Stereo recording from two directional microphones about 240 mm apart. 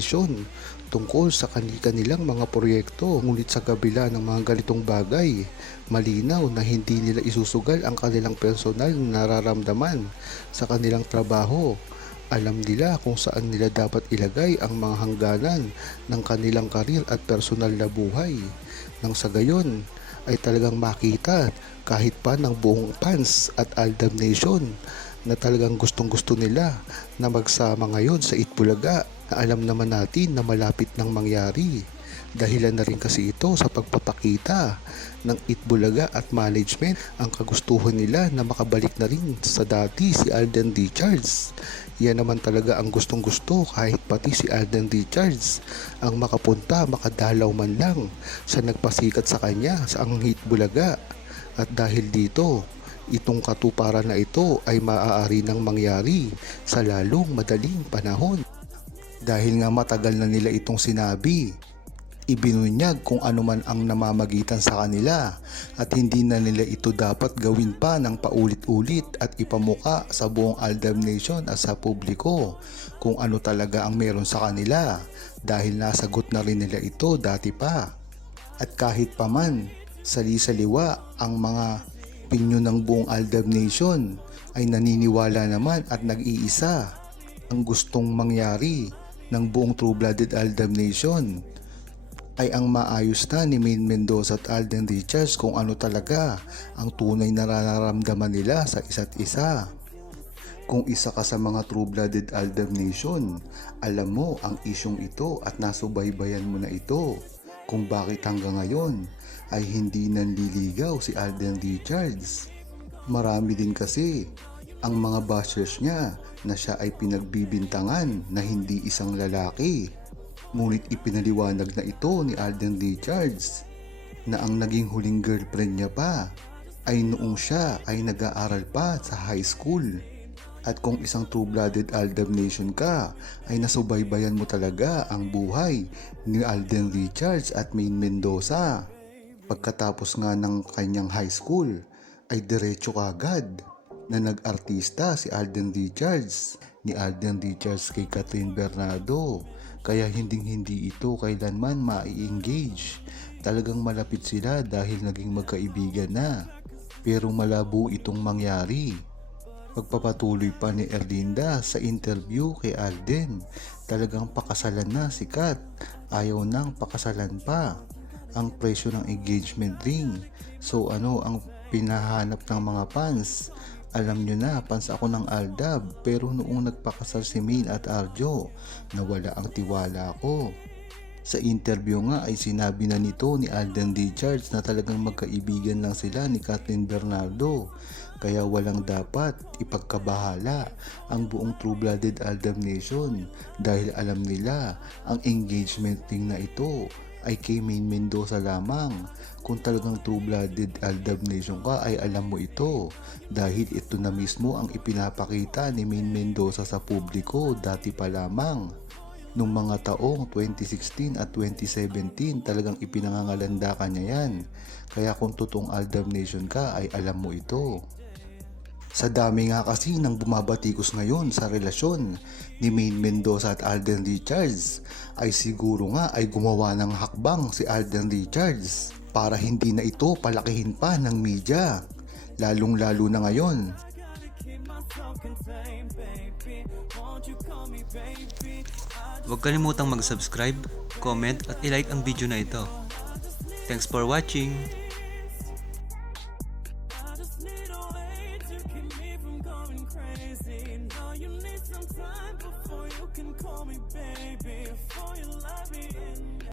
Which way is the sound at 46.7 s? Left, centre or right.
Left.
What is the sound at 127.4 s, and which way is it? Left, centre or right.
Speech, left.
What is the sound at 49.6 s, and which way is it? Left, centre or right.
Speech, left.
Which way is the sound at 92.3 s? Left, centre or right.
Left.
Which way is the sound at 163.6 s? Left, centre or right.
Left.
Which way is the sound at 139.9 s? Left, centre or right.
Left.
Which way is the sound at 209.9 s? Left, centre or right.
Left.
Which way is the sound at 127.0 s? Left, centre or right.
Centre.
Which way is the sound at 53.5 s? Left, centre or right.
Left.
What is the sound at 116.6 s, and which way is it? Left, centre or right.
Speech, left.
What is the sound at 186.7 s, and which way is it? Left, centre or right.
Speech, left.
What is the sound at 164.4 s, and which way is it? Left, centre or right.
Speech, left.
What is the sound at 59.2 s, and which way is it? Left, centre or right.
Speech, left.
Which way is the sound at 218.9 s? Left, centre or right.
Left.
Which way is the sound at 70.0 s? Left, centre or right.
Left.